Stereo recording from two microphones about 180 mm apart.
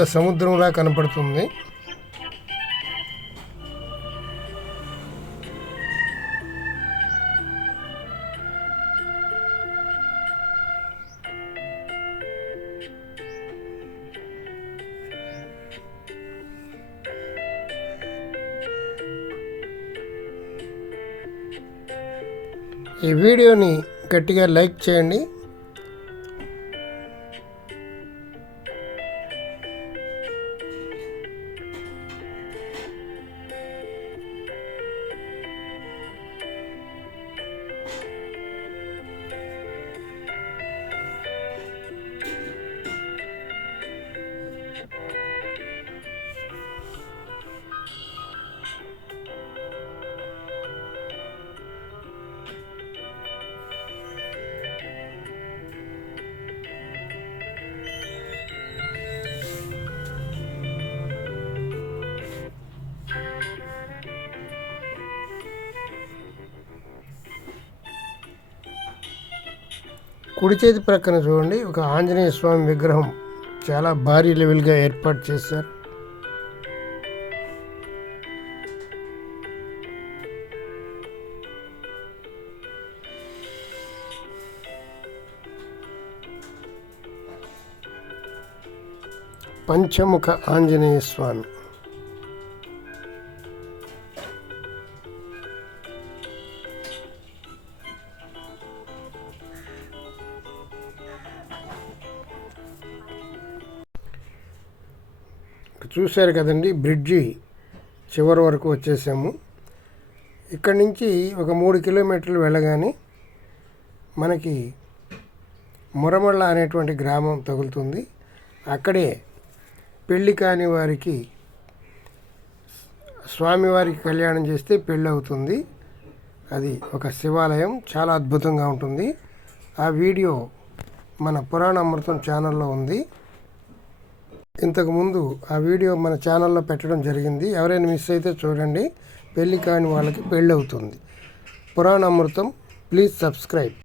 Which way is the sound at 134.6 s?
15° left (ahead or behind).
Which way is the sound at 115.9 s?
10° left (ahead or behind).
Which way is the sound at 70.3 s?
20° left (ahead or behind).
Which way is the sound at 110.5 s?
10° left (ahead or behind).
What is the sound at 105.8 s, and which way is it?
Speech, 10° left (ahead or behind).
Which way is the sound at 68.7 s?
40° left (ahead or behind).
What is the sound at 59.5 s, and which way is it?
Music, 45° left (ahead or behind).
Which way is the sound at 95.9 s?
35° left (ahead or behind).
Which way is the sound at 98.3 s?
40° left (ahead or behind).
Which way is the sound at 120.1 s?
10° left (ahead or behind).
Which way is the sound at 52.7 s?
50° left (ahead or behind).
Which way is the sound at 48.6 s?
45° left (ahead or behind).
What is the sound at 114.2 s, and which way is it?
Speech, 10° left (ahead or behind).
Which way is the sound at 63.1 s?
60° left (ahead or behind).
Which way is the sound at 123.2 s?
10° left (ahead or behind).